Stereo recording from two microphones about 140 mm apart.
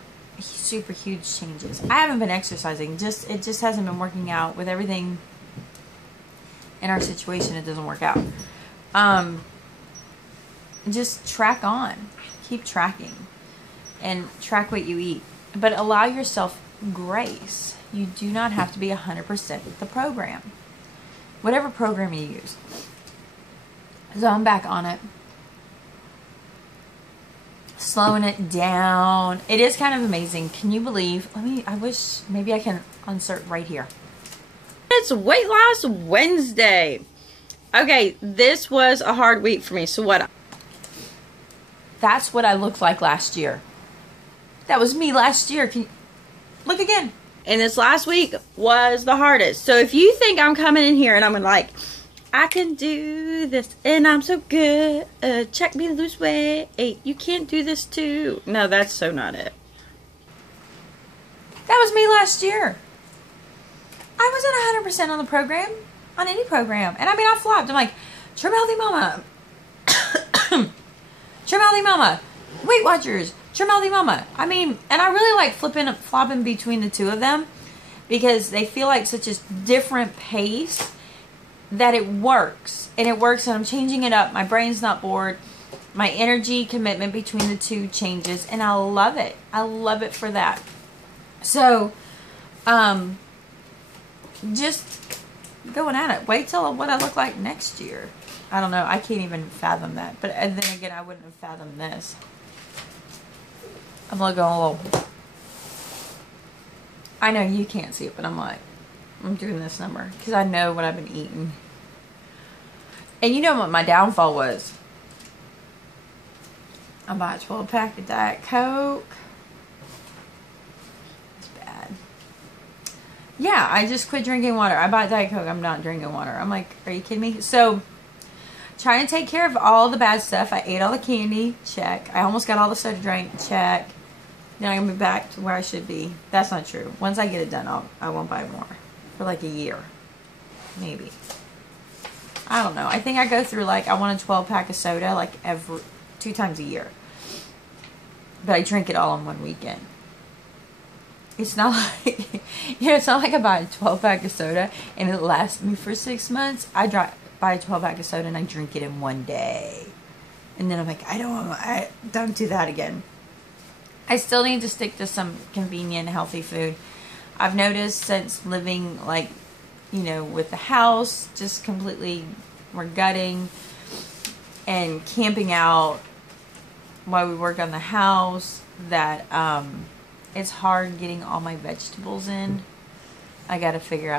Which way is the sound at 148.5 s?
10° left (ahead or behind).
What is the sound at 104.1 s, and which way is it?
A woman's voice, 10° left (ahead or behind).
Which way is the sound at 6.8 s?
15° left (ahead or behind).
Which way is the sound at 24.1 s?
10° left (ahead or behind).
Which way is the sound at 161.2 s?
15° left (ahead or behind).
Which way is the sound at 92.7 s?
5° left (ahead or behind).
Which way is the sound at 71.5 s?
10° left (ahead or behind).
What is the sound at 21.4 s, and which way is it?
A woman's voice, 10° left (ahead or behind).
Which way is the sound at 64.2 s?
15° left (ahead or behind).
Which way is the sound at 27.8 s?
15° left (ahead or behind).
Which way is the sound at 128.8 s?
15° left (ahead or behind).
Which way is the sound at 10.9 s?
15° left (ahead or behind).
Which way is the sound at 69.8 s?
10° left (ahead or behind).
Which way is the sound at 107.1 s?
10° left (ahead or behind).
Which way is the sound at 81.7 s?
10° left (ahead or behind).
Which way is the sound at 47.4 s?
Centre (ahead or behind).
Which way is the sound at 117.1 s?
15° left (ahead or behind).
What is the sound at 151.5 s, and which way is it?
A woman's voice, 15° left (ahead or behind).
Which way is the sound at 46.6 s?
20° left (ahead or behind).